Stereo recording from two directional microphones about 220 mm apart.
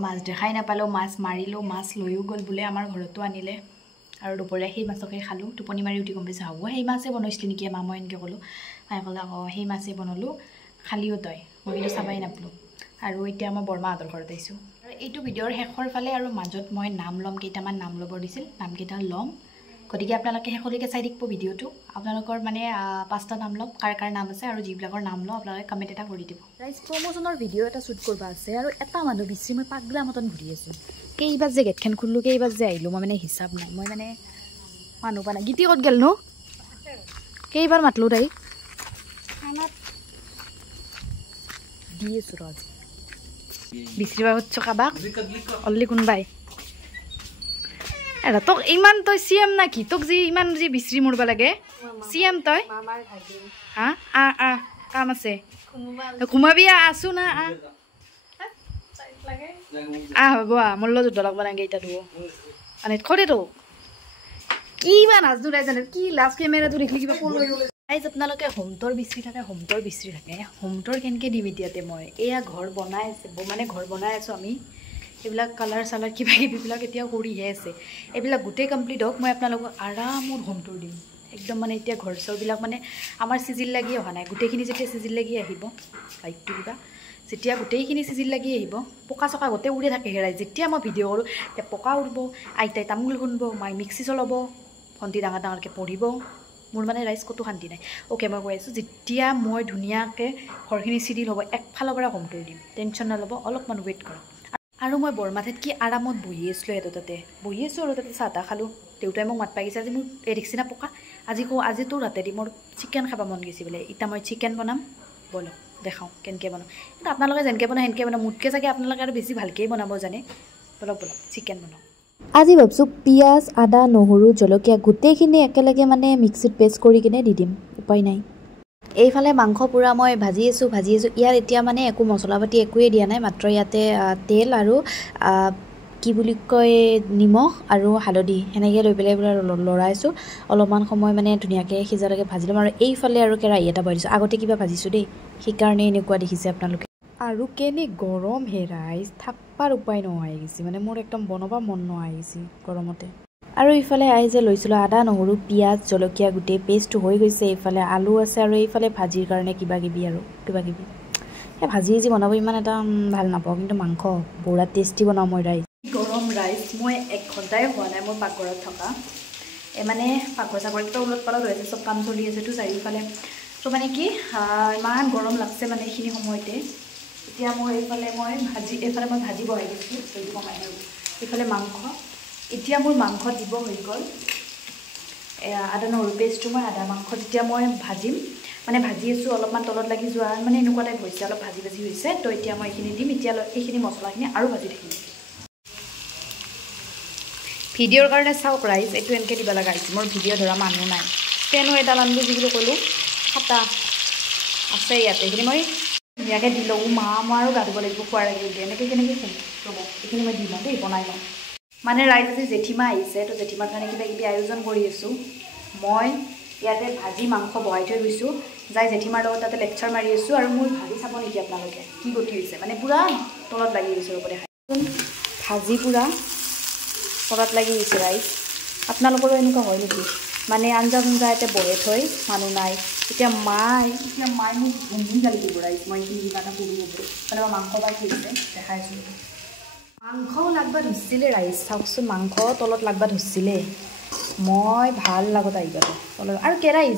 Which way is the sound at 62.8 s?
5° right (ahead or behind).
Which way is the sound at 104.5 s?
Centre (ahead or behind).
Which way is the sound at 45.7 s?
5° right (ahead or behind).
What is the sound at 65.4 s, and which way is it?
A woman's voice, 10° right (ahead or behind).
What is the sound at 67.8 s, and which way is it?
A woman's voice, centre (ahead or behind).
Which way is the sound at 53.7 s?
5° right (ahead or behind).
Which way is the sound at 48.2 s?
10° right (ahead or behind).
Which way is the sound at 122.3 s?
15° left (ahead or behind).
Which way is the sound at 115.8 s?
Centre (ahead or behind).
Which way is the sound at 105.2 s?
Centre (ahead or behind).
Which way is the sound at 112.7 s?
5° right (ahead or behind).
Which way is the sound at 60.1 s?
Centre (ahead or behind).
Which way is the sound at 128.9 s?
Centre (ahead or behind).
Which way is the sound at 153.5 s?
5° left (ahead or behind).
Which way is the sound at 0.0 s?
5° right (ahead or behind).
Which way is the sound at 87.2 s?
Centre (ahead or behind).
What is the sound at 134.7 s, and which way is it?
A woman's voice, centre (ahead or behind).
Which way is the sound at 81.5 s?
Centre (ahead or behind).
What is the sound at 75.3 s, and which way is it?
A woman's voice, 5° left (ahead or behind).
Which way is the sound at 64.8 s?
25° right (ahead or behind).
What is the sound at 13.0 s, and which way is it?
Speech, centre (ahead or behind).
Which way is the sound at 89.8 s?
5° right (ahead or behind).